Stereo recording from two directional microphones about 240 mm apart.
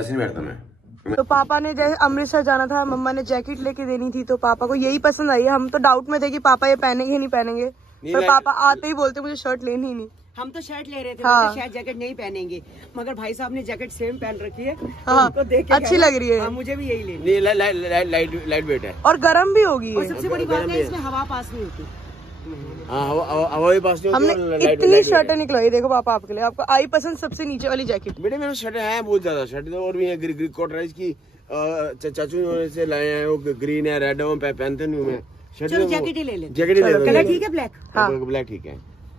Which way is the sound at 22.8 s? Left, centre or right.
Centre.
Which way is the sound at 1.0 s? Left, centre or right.
Centre.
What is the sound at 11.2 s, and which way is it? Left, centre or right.
Speech, centre.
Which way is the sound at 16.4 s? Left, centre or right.
Centre.